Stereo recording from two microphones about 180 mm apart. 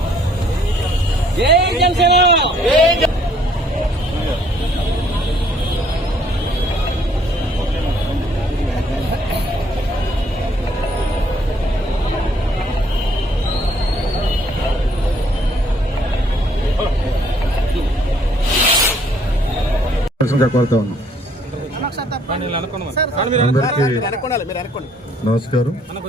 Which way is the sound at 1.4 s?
70° right (ahead or behind).